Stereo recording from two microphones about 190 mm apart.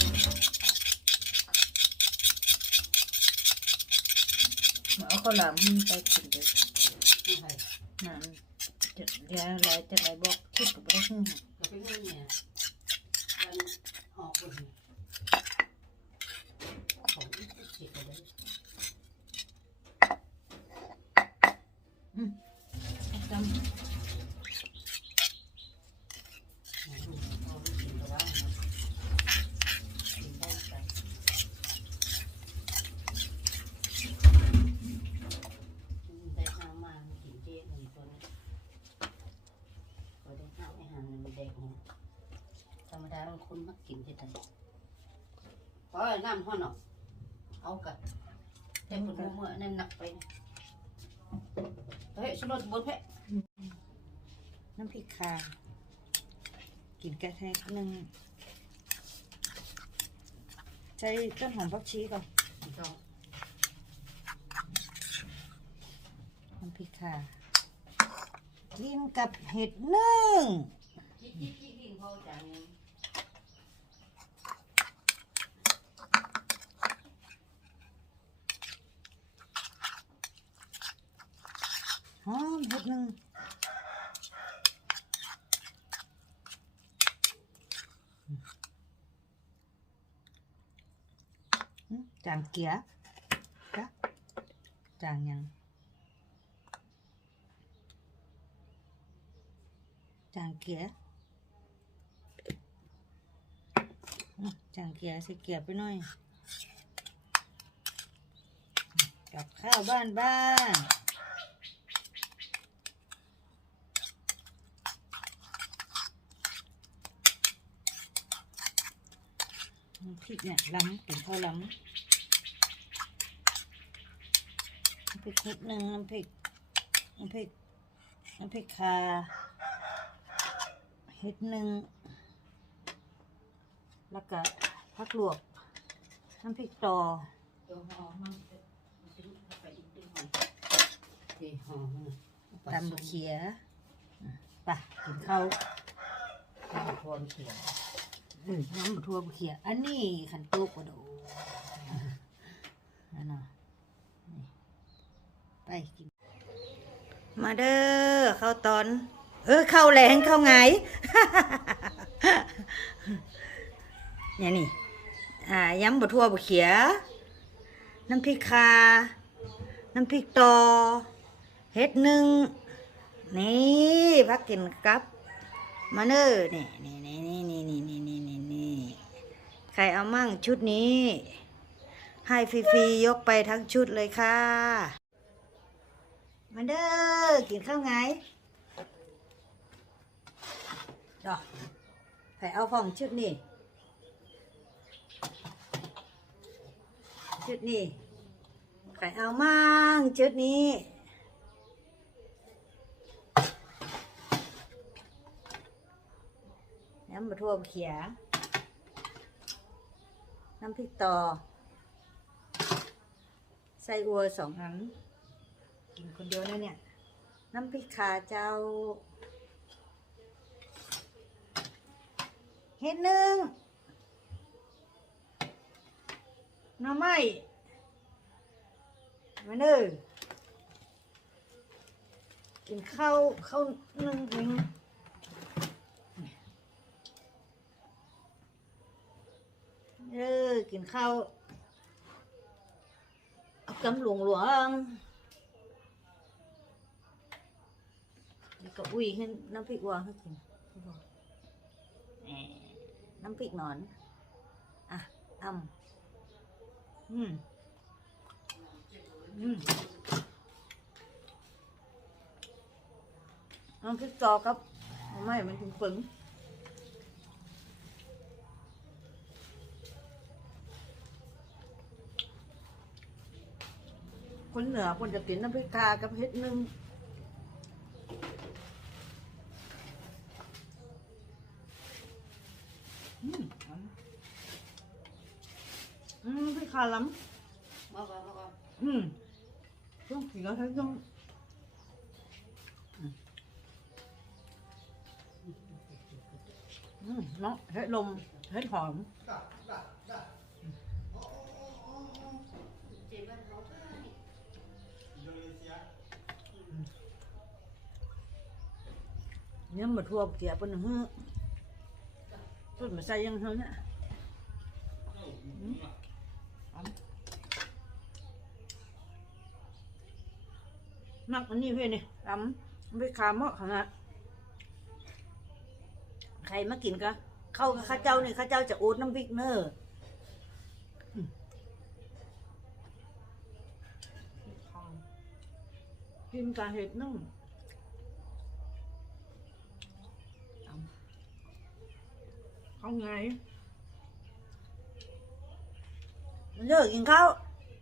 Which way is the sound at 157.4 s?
5° right (ahead or behind).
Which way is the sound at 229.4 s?
10° right (ahead or behind).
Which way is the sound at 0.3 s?
10° left (ahead or behind).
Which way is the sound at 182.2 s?
5° right (ahead or behind).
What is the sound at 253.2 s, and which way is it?
A woman's voice, 10° right (ahead or behind).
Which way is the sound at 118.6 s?
5° right (ahead or behind).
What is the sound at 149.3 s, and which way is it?
Speech, 20° right (ahead or behind).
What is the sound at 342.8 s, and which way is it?
Speech, centre (ahead or behind).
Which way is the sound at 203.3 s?
10° left (ahead or behind).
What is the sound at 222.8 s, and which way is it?
A woman's voice, 5° right (ahead or behind).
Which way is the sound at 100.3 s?
30° right (ahead or behind).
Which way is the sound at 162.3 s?
Centre (ahead or behind).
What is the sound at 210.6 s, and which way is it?
A woman's voice, 10° right (ahead or behind).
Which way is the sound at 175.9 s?
Centre (ahead or behind).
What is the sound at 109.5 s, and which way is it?
Speech, 30° right (ahead or behind).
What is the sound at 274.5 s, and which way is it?
A woman's voice, 10° right (ahead or behind).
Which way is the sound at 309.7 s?
10° right (ahead or behind).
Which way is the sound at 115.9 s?
5° right (ahead or behind).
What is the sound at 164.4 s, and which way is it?
A woman's voice, 5° left (ahead or behind).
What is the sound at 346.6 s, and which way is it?
A woman's voice, 15° right (ahead or behind).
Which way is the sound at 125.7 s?
30° right (ahead or behind).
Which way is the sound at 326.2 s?
10° right (ahead or behind).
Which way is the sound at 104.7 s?
30° right (ahead or behind).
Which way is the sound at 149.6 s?
35° right (ahead or behind).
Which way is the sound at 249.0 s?
Centre (ahead or behind).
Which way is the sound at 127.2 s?
35° right (ahead or behind).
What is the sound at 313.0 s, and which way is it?
Speech, 10° right (ahead or behind).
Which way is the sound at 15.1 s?
Centre (ahead or behind).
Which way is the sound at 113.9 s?
5° right (ahead or behind).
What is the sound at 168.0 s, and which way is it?
A woman's voice, centre (ahead or behind).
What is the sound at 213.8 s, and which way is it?
A woman's voice, 10° right (ahead or behind).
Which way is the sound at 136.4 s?
15° right (ahead or behind).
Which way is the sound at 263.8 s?
10° right (ahead or behind).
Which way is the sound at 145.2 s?
10° right (ahead or behind).